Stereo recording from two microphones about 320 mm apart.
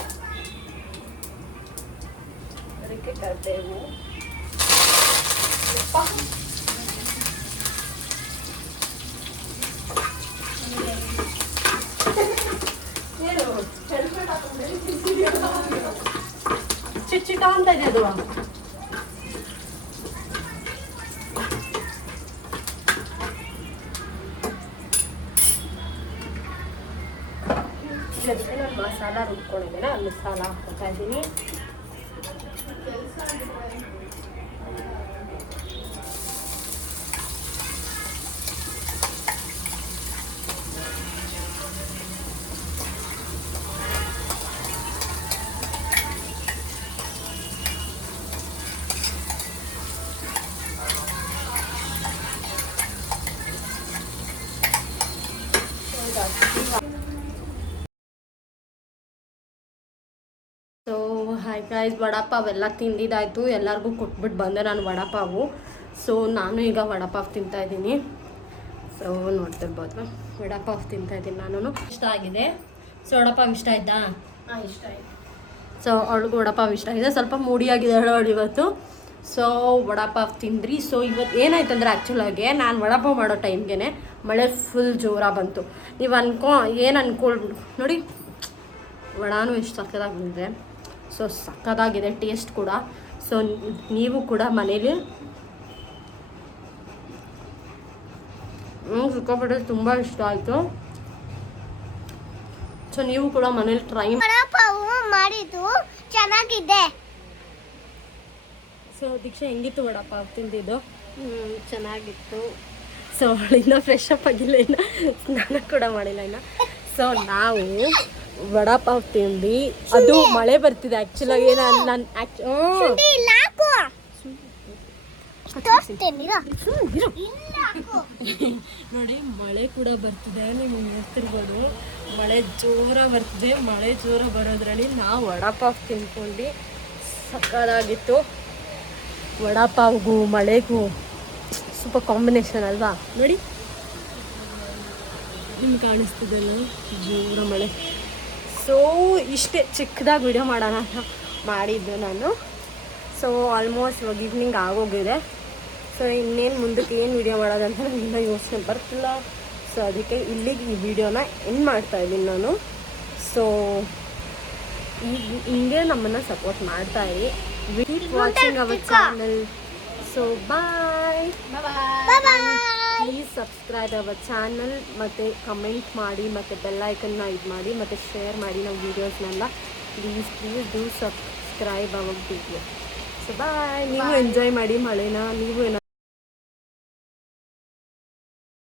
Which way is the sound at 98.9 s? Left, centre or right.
Centre.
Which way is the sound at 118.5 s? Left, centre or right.
Centre.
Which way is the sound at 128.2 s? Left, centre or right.
Centre.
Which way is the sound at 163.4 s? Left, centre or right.
Centre.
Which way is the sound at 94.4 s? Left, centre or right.
Centre.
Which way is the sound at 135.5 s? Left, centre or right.
Centre.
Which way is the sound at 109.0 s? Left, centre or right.
Left.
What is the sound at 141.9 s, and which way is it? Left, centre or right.
Speech, centre.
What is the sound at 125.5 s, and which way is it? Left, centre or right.
A child's voice, centre.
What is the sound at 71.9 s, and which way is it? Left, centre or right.
A woman's voice, left.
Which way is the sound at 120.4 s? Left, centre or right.
Centre.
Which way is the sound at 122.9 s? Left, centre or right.
Centre.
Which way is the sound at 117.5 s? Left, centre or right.
Centre.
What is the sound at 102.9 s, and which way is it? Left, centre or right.
A child's voice, centre.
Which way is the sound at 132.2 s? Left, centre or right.
Right.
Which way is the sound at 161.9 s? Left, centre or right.
Centre.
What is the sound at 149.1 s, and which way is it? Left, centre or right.
Speech, centre.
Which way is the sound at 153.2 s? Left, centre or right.
Centre.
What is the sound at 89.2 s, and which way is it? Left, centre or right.
A woman's voice, centre.